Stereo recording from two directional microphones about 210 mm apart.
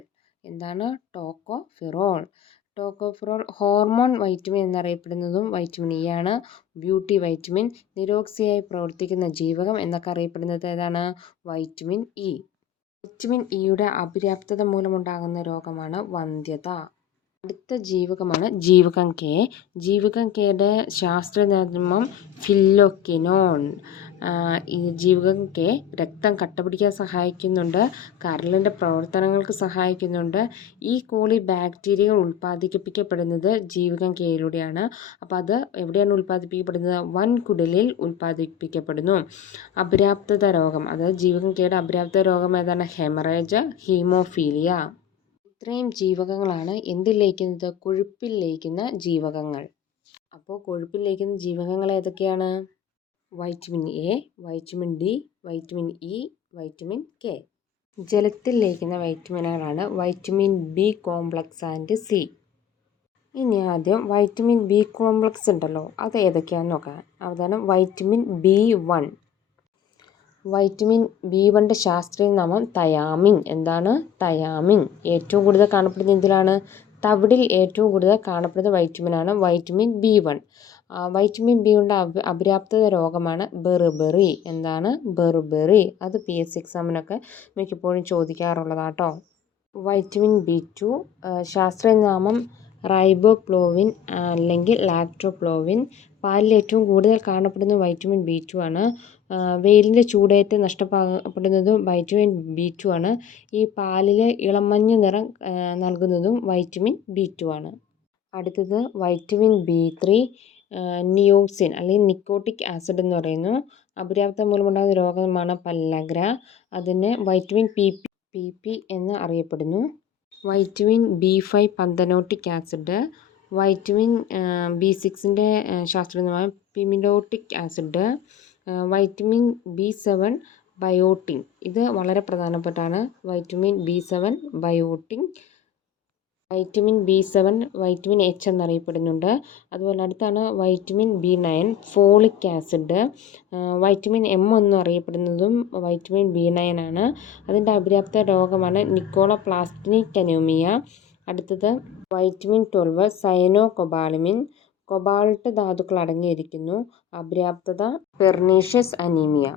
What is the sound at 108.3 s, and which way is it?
Speech, 20° left (ahead or behind).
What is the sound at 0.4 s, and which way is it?
Speech, 25° left (ahead or behind).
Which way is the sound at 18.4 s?
45° left (ahead or behind).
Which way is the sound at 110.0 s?
30° left (ahead or behind).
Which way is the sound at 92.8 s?
30° left (ahead or behind).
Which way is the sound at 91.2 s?
15° left (ahead or behind).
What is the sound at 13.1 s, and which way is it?
Speech, 40° left (ahead or behind).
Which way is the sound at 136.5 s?
35° left (ahead or behind).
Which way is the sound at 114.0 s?
30° left (ahead or behind).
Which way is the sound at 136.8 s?
35° left (ahead or behind).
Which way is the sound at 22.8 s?
45° left (ahead or behind).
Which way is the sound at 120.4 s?
50° left (ahead or behind).